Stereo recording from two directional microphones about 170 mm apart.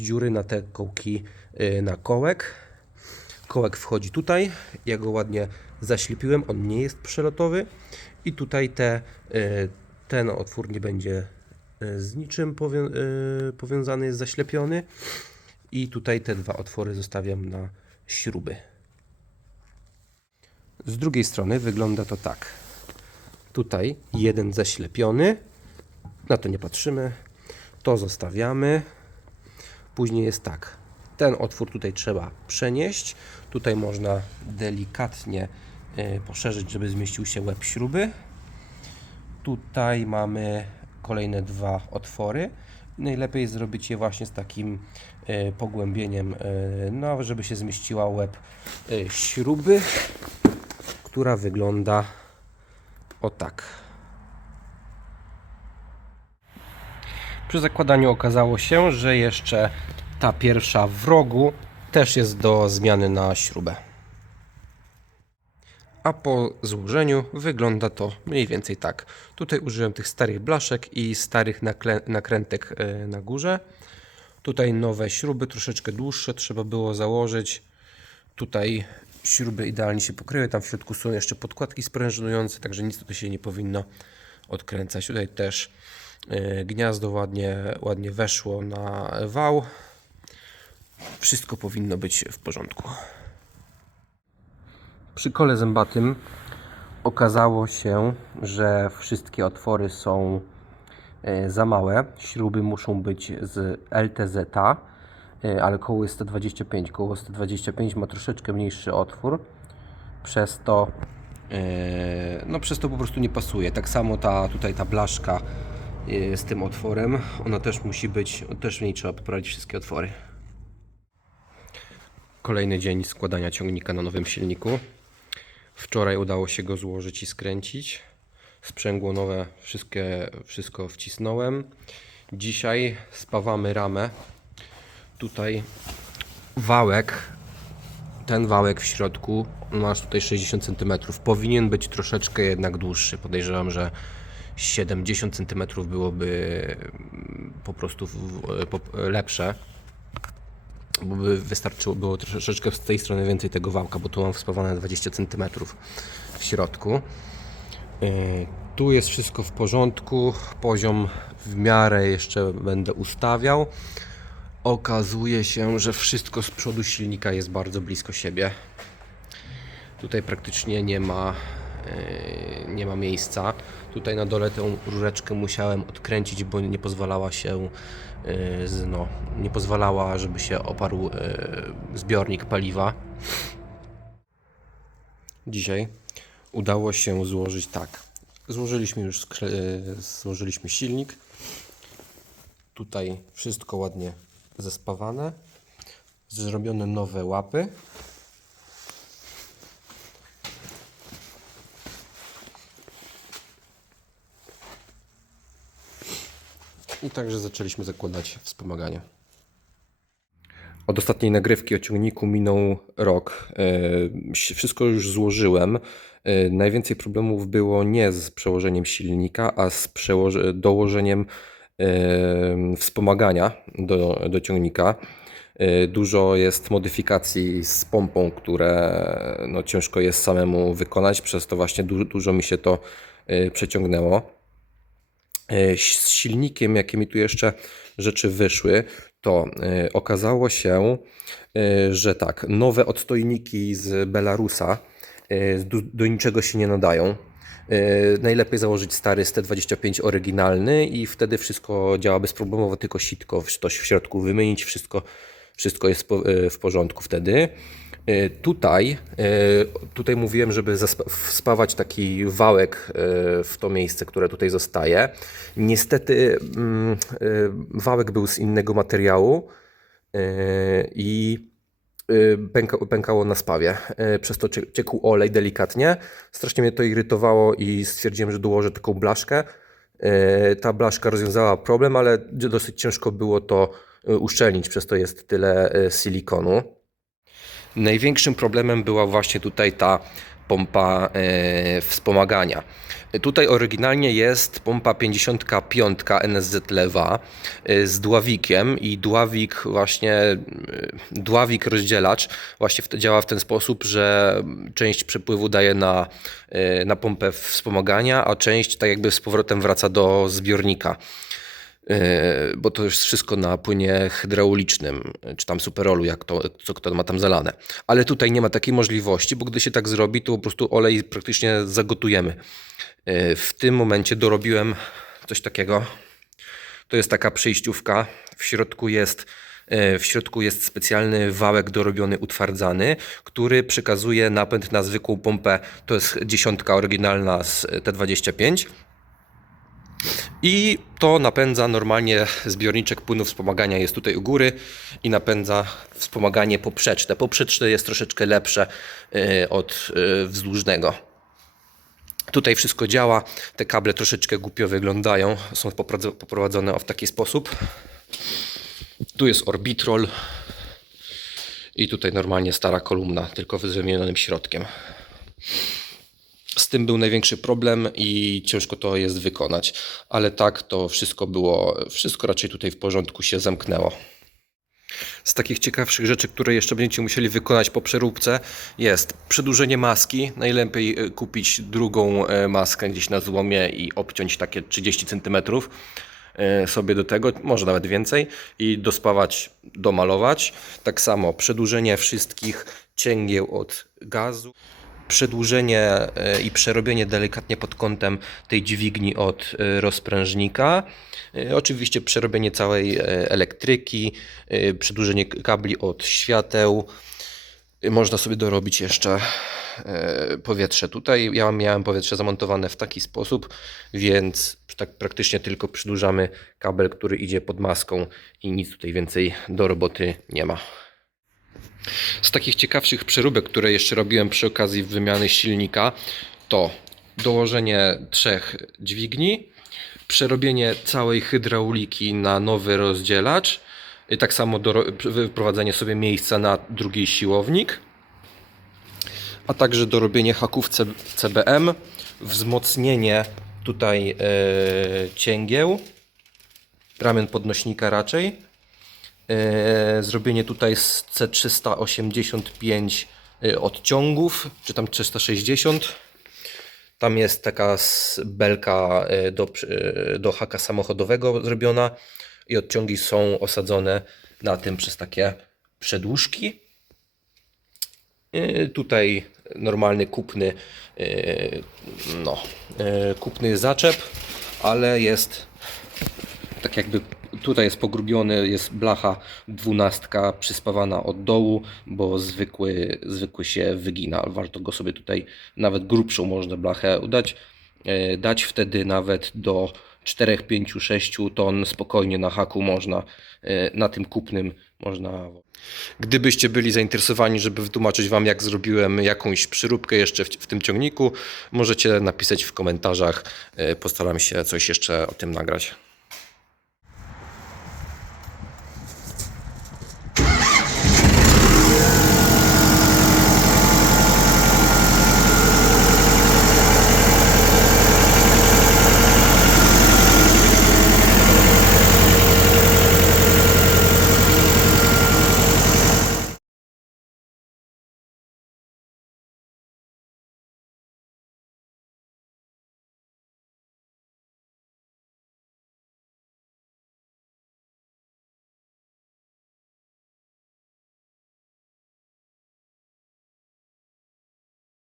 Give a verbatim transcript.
dziury na te kołki na kołek. Kołek wchodzi tutaj, ja go ładnie zaślepiłem, on nie jest przelotowy i tutaj te, ten otwór nie będzie z niczym powią powiązany, jest zaślepiony i tutaj te dwa otwory zostawiam na śruby. Z drugiej strony wygląda to tak. Tutaj jeden zaślepiony, na to nie patrzymy, to zostawiamy. Później jest tak, ten otwór tutaj trzeba przenieść, tutaj można delikatnie poszerzyć, żeby zmieścił się łeb śruby. Tutaj mamy kolejne dwa otwory. Najlepiej zrobić je właśnie z takim pogłębieniem, no, żeby się zmieściła łeb śruby, która wygląda o tak. Przy zakładaniu okazało się, że jeszcze ta pierwsza w rogu też jest do zmiany na śrubę. A po złożeniu wygląda to mniej więcej tak. Tutaj użyłem tych starych blaszek i starych nakrętek na górze. Tutaj nowe śruby, troszeczkę dłuższe, trzeba było założyć. Tutaj śruby idealnie się pokryły, tam w środku są jeszcze podkładki sprężynujące, także nic tutaj się nie powinno odkręcać. Tutaj też gniazdo ładnie, ładnie weszło na wał. Wszystko powinno być w porządku. Przy kole zębatym okazało się, że wszystkie otwory są za małe. Śruby muszą być z L T Z A, ale koło jest sto dwadzieścia pięć. Koło sto dwadzieścia pięć ma troszeczkę mniejszy otwór. Przez to, no przez to po prostu nie pasuje. Tak samo ta tutaj ta blaszka z tym otworem, ona też musi być, też w niej trzeba poprawić wszystkie otwory. Kolejny dzień składania ciągnika na nowym silniku. Wczoraj udało się go złożyć i skręcić. Sprzęgło nowe, wszystkie, wszystko wcisnąłem. Dzisiaj spawamy ramę. Tutaj wałek, ten wałek w środku, masz tutaj sześćdziesiąt centymetrów. Powinien być troszeczkę jednak dłuższy. Podejrzewam, że siedemdziesiąt centymetrów byłoby po prostu lepsze, bo by wystarczyło było troszeczkę z tej strony więcej tego wałka, bo tu mam wspawane dwadzieścia centymetrów w środku. Tu jest wszystko w porządku, poziom w miarę jeszcze będę ustawiał. Okazuje się, że wszystko z przodu silnika jest bardzo blisko siebie. Tutaj praktycznie nie ma nie ma miejsca. Tutaj na dole tę rureczkę musiałem odkręcić, bo nie pozwalała się no, nie pozwalała, żeby się oparł zbiornik paliwa. Dzisiaj udało się złożyć tak. Złożyliśmy już złożyliśmy silnik. Tutaj wszystko ładnie zespawane. Zrobione nowe łapy. I także zaczęliśmy zakładać wspomaganie. Od ostatniej nagrywki o ciągniku minął rok. Wszystko już złożyłem. Najwięcej problemów było nie z przełożeniem silnika, a z dołożeniem wspomagania do, do ciągnika. Dużo jest modyfikacji z pompą, które no, ciężko jest samemu wykonać, przez to właśnie du dużo mi się to przeciągnęło. Z silnikiem, jakie mi tu jeszcze rzeczy wyszły, to y, okazało się, y, że tak, nowe odstojniki z Belarusa y, do, do niczego się nie nadają. Y, najlepiej założyć stary sto dwadzieścia pięć oryginalny i wtedy wszystko działa bezproblemowo, tylko sitko coś w środku wymienić, wszystko, wszystko jest po, y, w porządku wtedy. Y, tutaj, y, tutaj mówiłem, żeby spawać taki wałek y, w to miejsce, które tutaj zostaje. Niestety y, y, wałek był z innego materiału y, i y, pęka, pękało na spawie. Y, przez to ciekł olej delikatnie. Strasznie mnie to irytowało i stwierdziłem, że dołożę taką blaszkę. Y, ta blaszka rozwiązała problem, ale dosyć ciężko było to uszczelnić, przez to jest tyle y, silikonu. Największym problemem była właśnie tutaj ta pompa e, wspomagania. Tutaj oryginalnie jest pompa pięćdziesiąt pięć N S Z Lewa e, z dławikiem i dławik właśnie, e, dławik rozdzielacz właśnie w, działa w ten sposób, że część przepływu daje na, e, na pompę wspomagania, a część tak jakby z powrotem wraca do zbiornika. Bo to jest wszystko na płynie hydraulicznym, czy tam superolu, jak to, co kto ma tam zalane. Ale tutaj nie ma takiej możliwości, bo gdy się tak zrobi, to po prostu olej praktycznie zagotujemy. W tym momencie dorobiłem coś takiego. To jest taka przejściówka. W środku jest, w środku jest specjalny wałek dorobiony, utwardzany, który przekazuje napęd na zwykłą pompę. To jest dziesiątka oryginalna z T dwadzieścia pięć. I to napędza normalnie zbiorniczek płynu wspomagania jest tutaj u góry i napędza wspomaganie poprzeczne. Poprzeczne jest troszeczkę lepsze od wzdłużnego. Tutaj wszystko działa. Te kable troszeczkę głupio wyglądają. Są poprowadzone w taki sposób. Tu jest orbitrol i tutaj normalnie stara kolumna, tylko wyzemienionym środkiem. Z tym był największy problem i ciężko to jest wykonać, ale tak to wszystko było, wszystko raczej tutaj w porządku się zamknęło. Z takich ciekawszych rzeczy, które jeszcze będziecie musieli wykonać po przeróbce, jest przedłużenie maski. Najlepiej kupić drugą maskę gdzieś na złomie i obciąć takie trzydzieści centymetrów sobie do tego, może nawet więcej, i dospawać, domalować. Tak samo przedłużenie wszystkich cięgieł od gazu. Przedłużenie i przerobienie delikatnie pod kątem tej dźwigni od rozprężnika. Oczywiście przerobienie całej elektryki, przedłużenie kabli od świateł. Można sobie dorobić jeszcze powietrze tutaj. Ja miałem powietrze zamontowane w taki sposób, więc tak praktycznie tylko przedłużamy kabel, który idzie pod maską i nic tutaj więcej do roboty nie ma. Z takich ciekawszych przeróbek, które jeszcze robiłem przy okazji wymiany silnika, to dołożenie trzech dźwigni, przerobienie całej hydrauliki na nowy rozdzielacz, i tak samo wyprowadzenie sobie miejsca na drugi siłownik, a także dorobienie haków C B M, wzmocnienie tutaj yy, cięgieł, ramion podnośnika raczej. Yy, zrobienie tutaj z C trzysta osiemdziesiąt pięć yy, odciągów, czy tam trzysta sześćdziesiąt. Tam jest taka belka yy, do, yy, do haka samochodowego zrobiona i odciągi są osadzone na tym przez takie przedłużki. Yy, tutaj normalny kupny, yy, no, yy, kupny zaczep, ale jest tak jakby tutaj jest pogrubiony, jest blacha dwunastka przyspawana od dołu, bo zwykły, zwykły się wygina. Warto go sobie tutaj, nawet grubszą można blachę udać, yy, dać, wtedy nawet do cztery, pięć, sześć ton spokojnie na haku można, yy, na tym kupnym można. Gdybyście byli zainteresowani, żeby wytłumaczyć Wam, jak zrobiłem jakąś przyróbkę jeszcze w, w tym ciągniku, możecie napisać w komentarzach, yy, postaram się coś jeszcze o tym nagrać.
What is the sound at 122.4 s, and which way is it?
Speech, 10° left (ahead or behind).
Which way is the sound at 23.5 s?
10° right (ahead or behind).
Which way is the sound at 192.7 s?
5° left (ahead or behind).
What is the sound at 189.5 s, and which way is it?
Speech, 5° left (ahead or behind).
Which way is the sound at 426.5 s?
10° left (ahead or behind).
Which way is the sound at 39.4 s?
10° left (ahead or behind).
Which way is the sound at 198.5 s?
20° right (ahead or behind).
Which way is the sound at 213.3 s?
40° left (ahead or behind).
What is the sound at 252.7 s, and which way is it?
Speech, 30° left (ahead or behind).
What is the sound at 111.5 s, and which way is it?
Speech, centre (ahead or behind).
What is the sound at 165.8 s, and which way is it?
Speech, 5° left (ahead or behind).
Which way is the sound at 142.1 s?
25° left (ahead or behind).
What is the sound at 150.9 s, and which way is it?
Speech, 5° left (ahead or behind).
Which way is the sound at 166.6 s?
15° left (ahead or behind).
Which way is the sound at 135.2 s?
5° left (ahead or behind).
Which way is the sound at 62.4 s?
15° right (ahead or behind).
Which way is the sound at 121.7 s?
10° left (ahead or behind).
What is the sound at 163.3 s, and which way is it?
Speech, 20° left (ahead or behind).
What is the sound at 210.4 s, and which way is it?
Whispering, 20° left (ahead or behind).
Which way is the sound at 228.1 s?
35° left (ahead or behind).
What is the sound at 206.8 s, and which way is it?
Speech, centre (ahead or behind).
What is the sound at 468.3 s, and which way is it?
Speech, 5° left (ahead or behind).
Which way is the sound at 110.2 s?
30° left (ahead or behind).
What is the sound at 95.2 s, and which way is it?
Speech, 20° left (ahead or behind).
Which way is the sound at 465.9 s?
Centre (ahead or behind).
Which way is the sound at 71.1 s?
Centre (ahead or behind).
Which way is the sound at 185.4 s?
5° left (ahead or behind).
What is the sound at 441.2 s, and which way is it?
Speech, 10° left (ahead or behind).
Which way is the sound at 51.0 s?
15° left (ahead or behind).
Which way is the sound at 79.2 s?
15° left (ahead or behind).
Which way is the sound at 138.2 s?
30° left (ahead or behind).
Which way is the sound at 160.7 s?
35° left (ahead or behind).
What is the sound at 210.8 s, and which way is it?
Speech, 30° left (ahead or behind).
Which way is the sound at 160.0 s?
20° left (ahead or behind).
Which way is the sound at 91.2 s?
10° left (ahead or behind).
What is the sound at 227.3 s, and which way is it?
Speech, 20° left (ahead or behind).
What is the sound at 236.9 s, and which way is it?
Speech, 30° left (ahead or behind).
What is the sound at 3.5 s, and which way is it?
Speech, centre (ahead or behind).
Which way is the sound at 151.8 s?
30° left (ahead or behind).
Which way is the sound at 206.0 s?
Centre (ahead or behind).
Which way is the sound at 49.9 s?
75° right (ahead or behind).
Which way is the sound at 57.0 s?
5° right (ahead or behind).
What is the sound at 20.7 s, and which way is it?
Speech, 5° right (ahead or behind).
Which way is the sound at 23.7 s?
10° right (ahead or behind).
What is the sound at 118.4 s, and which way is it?
Speech, centre (ahead or behind).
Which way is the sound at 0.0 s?
10° left (ahead or behind).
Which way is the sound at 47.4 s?
10° left (ahead or behind).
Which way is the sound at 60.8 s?
30° right (ahead or behind).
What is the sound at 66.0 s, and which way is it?
A man's voice, 10° left (ahead or behind).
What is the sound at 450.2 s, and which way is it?
Speech, 5° left (ahead or behind).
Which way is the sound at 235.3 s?
35° left (ahead or behind).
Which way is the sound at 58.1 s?
30° right (ahead or behind).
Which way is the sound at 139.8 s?
25° left (ahead or behind).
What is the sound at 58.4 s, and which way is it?
A man's voice, 10° right (ahead or behind).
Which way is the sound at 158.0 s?
50° left (ahead or behind).